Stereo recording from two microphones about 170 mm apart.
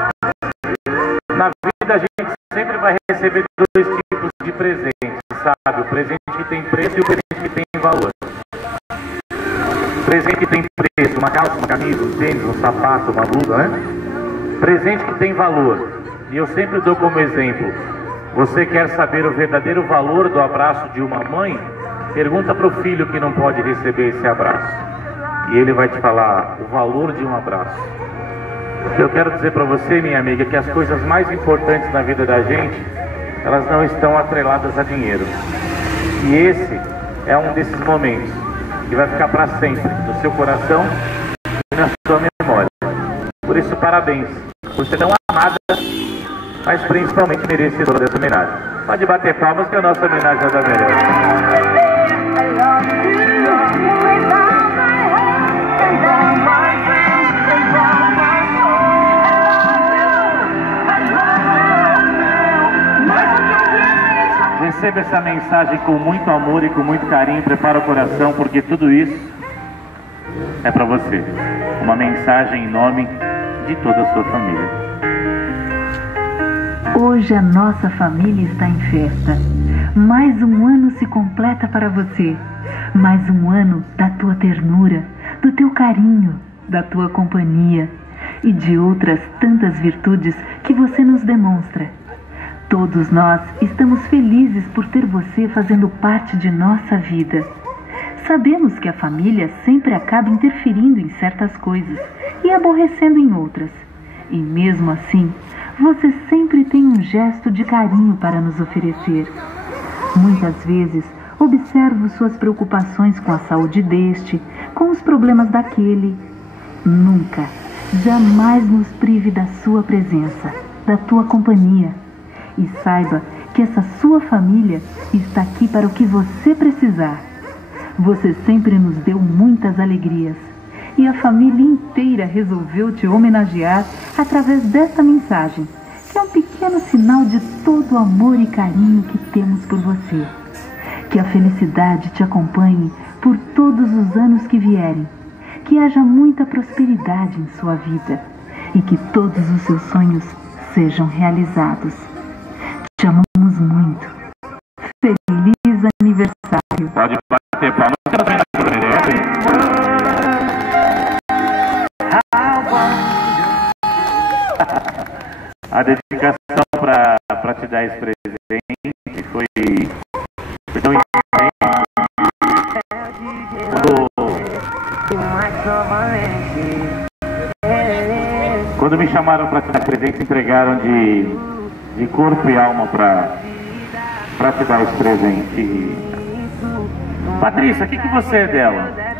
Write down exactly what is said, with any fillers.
Na vida a gente sempre vai receber dois tipos de presente, sabe? O presente que tem preço e o presente que tem valor. O presente que tem preço, uma calça, uma camisa, um tênis, um sapato, uma blusa, né? Presente que tem valor. E eu sempre dou como exemplo, você quer saber o verdadeiro valor do abraço de uma mãe? Pergunta para o filho que não pode receber esse abraço. E ele vai te falar o valor de um abraço. Eu quero dizer para você, minha amiga, que as coisas mais importantes na vida da gente, elas não estão atreladas a dinheiro. E esse é um desses momentos que vai ficar para sempre no seu coração e na sua memória. Por isso, parabéns por ser tão amada, mas principalmente merecedora dessa homenagem. Pode bater palmas que a nossa homenagem é da melhor. Receba essa mensagem com muito amor e com muito carinho. Prepara o coração, porque tudo isso é para você. Uma mensagem em nome de toda a sua família. Hoje a nossa família está em festa. Mais um ano se completa para você. Mais um ano da tua ternura, do teu carinho, da tua companhia e de outras tantas virtudes que você nos demonstra. Todos nós estamos felizes por ter você fazendo parte de nossa vida. Sabemos que a família sempre acaba interferindo em certas coisas e aborrecendo em outras. E mesmo assim, você sempre tem um gesto de carinho para nos oferecer. Muitas vezes, observo suas preocupações com a saúde deste, com os problemas daquele. Nunca, jamais nos prive da sua presença, da tua companhia. E saiba que essa sua família está aqui para o que você precisar. Você sempre nos deu muitas alegrias. E a família inteira resolveu te homenagear através dessa mensagem, que é um pequeno sinal de todo o amor e carinho que temos por você. Que a felicidade te acompanhe por todos os anos que vierem. Que haja muita prosperidade em sua vida. E que todos os seus sonhos sejam realizados. Te amamos muito. Feliz aniversário. Pode bater palmas. A dedicação para te dar esse presente foi, foi tão intensa. Quando, quando me chamaram para te dar presente, entregaram de, de corpo e alma para te dar esse presente. Patrícia, o que, que você é dela?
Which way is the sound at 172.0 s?
15° right (ahead or behind).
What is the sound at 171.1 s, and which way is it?
Music, 5° right (ahead or behind).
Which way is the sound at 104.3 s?
10° right (ahead or behind).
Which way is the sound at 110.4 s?
5° right (ahead or behind).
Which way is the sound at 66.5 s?
20° right (ahead or behind).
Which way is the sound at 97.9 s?
10° right (ahead or behind).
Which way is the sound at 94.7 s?
10° right (ahead or behind).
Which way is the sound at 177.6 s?
10° right (ahead or behind).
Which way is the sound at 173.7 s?
Centre (ahead or behind).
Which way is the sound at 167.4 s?
10° right (ahead or behind).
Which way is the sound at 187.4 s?
15° right (ahead or behind).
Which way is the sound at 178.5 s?
15° right (ahead or behind).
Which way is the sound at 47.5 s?
Centre (ahead or behind).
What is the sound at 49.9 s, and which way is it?
Music, 10° right (ahead or behind).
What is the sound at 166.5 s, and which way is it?
Bleat, centre (ahead or behind).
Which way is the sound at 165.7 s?
15° right (ahead or behind).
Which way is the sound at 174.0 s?
15° right (ahead or behind).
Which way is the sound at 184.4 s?
15° right (ahead or behind).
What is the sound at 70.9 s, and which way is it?
Speech, 10° right (ahead or behind).